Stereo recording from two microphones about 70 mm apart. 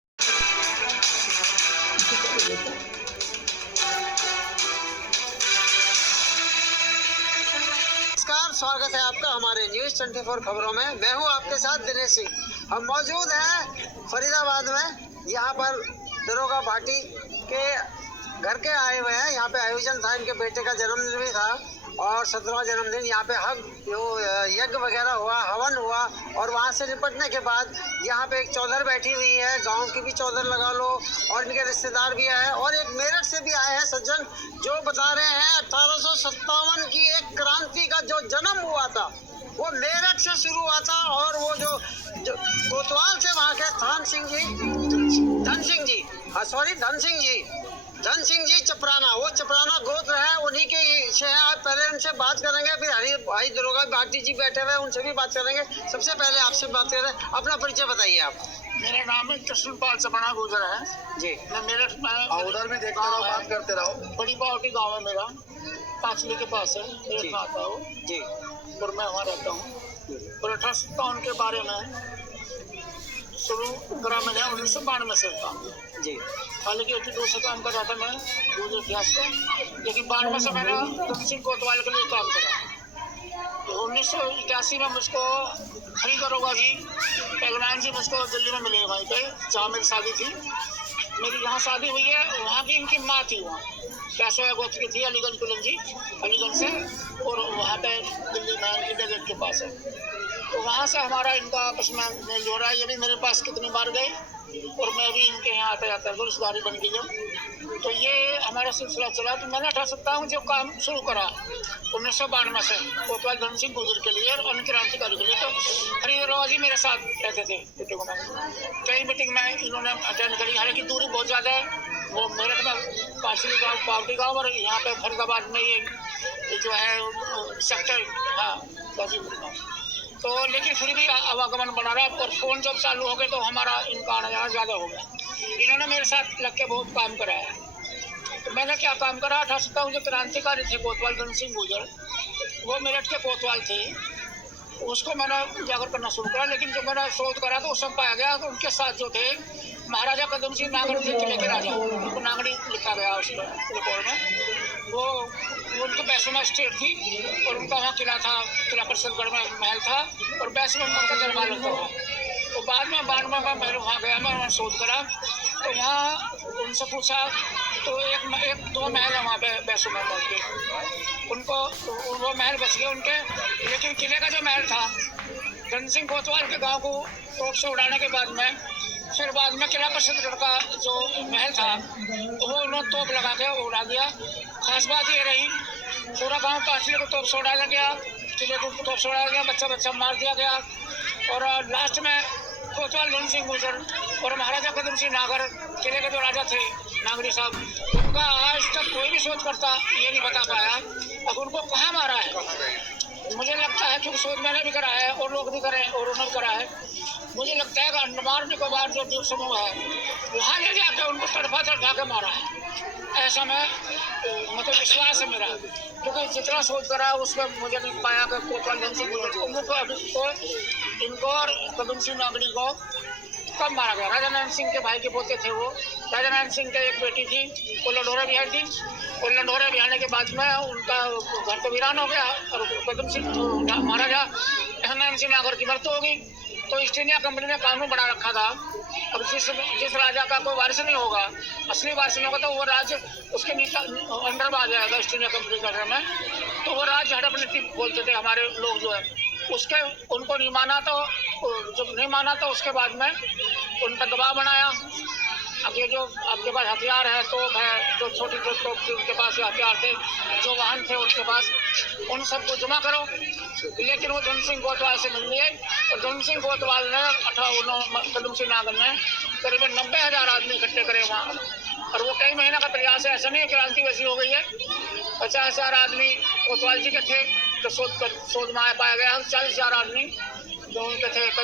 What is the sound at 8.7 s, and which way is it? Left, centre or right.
A man's voice, left.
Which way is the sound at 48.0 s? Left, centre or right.
Left.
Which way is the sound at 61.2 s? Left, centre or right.
Left.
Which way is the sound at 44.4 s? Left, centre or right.
Left.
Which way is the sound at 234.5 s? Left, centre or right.
Left.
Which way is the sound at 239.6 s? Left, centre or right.
Left.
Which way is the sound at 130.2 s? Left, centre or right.
Left.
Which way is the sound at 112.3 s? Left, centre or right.
Left.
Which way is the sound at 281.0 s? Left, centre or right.
Left.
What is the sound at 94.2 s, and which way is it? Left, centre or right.
Speech, left.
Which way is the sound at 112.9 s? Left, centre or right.
Left.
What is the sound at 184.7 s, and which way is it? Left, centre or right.
A woman's voice, left.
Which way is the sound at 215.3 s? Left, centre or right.
Left.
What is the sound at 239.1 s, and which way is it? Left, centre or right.
Speech, left.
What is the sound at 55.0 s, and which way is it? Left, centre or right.
A man's voice, left.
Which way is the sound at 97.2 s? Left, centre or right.
Left.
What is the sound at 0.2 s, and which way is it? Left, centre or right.
Music, left.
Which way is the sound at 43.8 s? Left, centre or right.
Left.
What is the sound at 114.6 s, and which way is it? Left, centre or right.
Speech, left.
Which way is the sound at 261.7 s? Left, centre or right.
Left.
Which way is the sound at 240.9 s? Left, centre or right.
Left.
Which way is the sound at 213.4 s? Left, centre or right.
Left.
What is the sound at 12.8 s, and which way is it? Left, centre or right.
A man's voice, left.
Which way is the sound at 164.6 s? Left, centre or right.
Left.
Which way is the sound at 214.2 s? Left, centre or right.
Left.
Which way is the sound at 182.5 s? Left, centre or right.
Left.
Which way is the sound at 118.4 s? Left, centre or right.
Left.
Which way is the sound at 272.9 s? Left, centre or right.
Left.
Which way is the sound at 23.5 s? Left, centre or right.
Left.